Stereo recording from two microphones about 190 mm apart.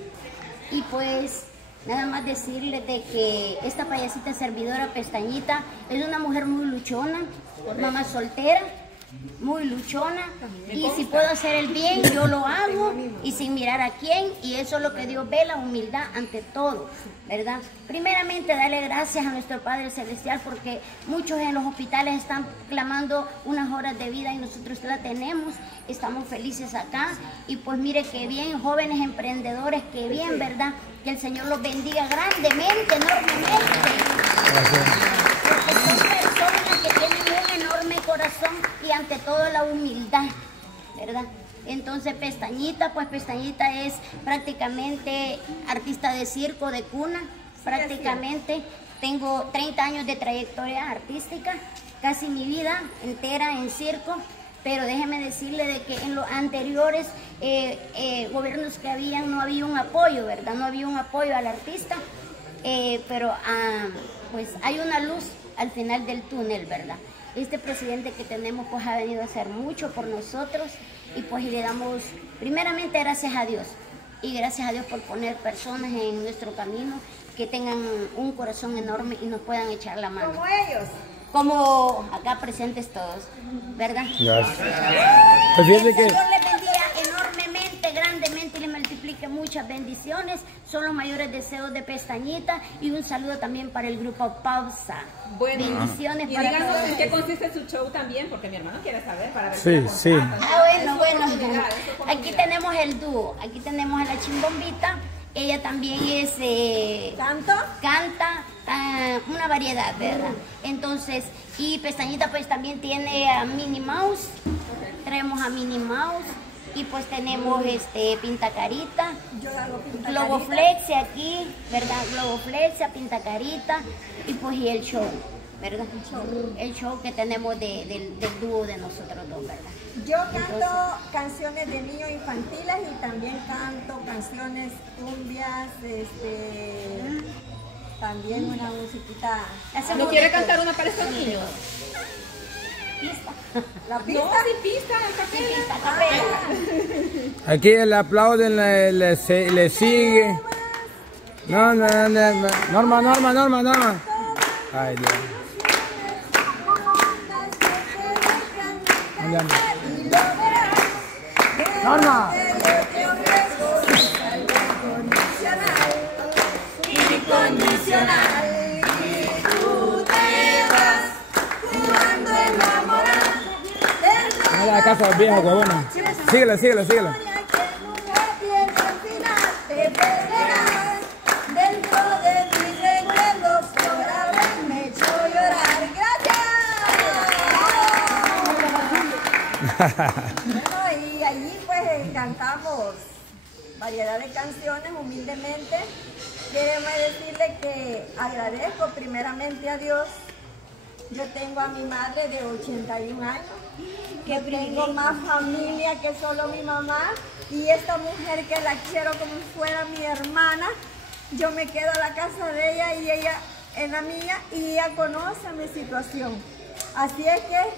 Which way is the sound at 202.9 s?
20° left (ahead or behind).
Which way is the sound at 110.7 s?
5° right (ahead or behind).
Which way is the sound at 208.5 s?
10° left (ahead or behind).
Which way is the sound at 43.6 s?
Centre (ahead or behind).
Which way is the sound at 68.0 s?
10° left (ahead or behind).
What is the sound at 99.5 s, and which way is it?
Speech, 15° left (ahead or behind).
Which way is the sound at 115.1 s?
5° right (ahead or behind).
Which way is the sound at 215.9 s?
15° left (ahead or behind).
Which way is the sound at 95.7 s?
15° left (ahead or behind).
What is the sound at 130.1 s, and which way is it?
Speech, 20° left (ahead or behind).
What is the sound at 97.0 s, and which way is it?
A woman's voice, 50° left (ahead or behind).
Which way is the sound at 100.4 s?
15° right (ahead or behind).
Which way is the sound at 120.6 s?
10° right (ahead or behind).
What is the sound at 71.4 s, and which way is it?
A woman's voice, 10° left (ahead or behind).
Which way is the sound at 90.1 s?
10° right (ahead or behind).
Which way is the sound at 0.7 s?
15° left (ahead or behind).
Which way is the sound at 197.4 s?
15° left (ahead or behind).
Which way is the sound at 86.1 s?
15° right (ahead or behind).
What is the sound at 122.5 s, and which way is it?
A woman's voice, 10° right (ahead or behind).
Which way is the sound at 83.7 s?
5° right (ahead or behind).